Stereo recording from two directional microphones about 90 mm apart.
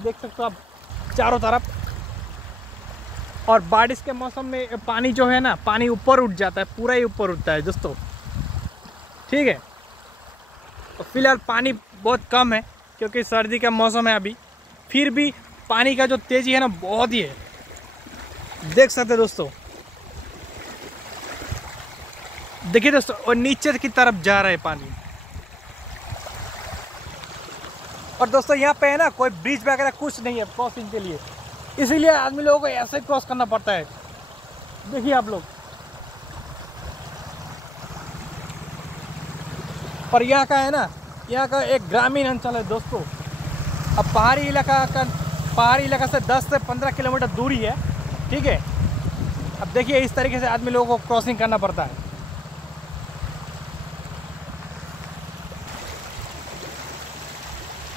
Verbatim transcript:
देख सकते हो आप चारों तरफ। और बारिश के मौसम में पानी जो है ना, पानी ऊपर उठ जाता है, पूरा ही ऊपर उठता है दोस्तों, ठीक है। तो फिलहाल पानी बहुत कम है क्योंकि सर्दी का मौसम है अभी, फिर भी पानी का जो तेजी है ना बहुत ही है, देख सकते हैं दोस्तों। देखिए दोस्तों, और नीचे की तरफ जा रहा है पानी। और दोस्तों यहाँ पे है ना कोई ब्रिज वगैरह कुछ नहीं है क्रॉसिंग के लिए, इसीलिए आदमी लोगों को ऐसे क्रॉस करना पड़ता है। देखिए आप लोग, और यहाँ का है ना, यहाँ का एक ग्रामीण अंचल है दोस्तों। अब पहाड़ी इलाका का पहाड़ी इलाका से दस से पंद्रह किलोमीटर दूरी है, ठीक है। अब देखिए इस तरीके से आदमी लोगों को क्रॉसिंग करना पड़ता है।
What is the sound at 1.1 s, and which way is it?
Speech, 5° left (ahead or behind).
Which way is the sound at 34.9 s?
25° left (ahead or behind).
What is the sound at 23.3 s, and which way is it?
Speech, centre (ahead or behind).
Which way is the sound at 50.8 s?
5° right (ahead or behind).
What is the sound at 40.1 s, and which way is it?
Speech, 10° left (ahead or behind).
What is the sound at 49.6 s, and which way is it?
Speech, centre (ahead or behind).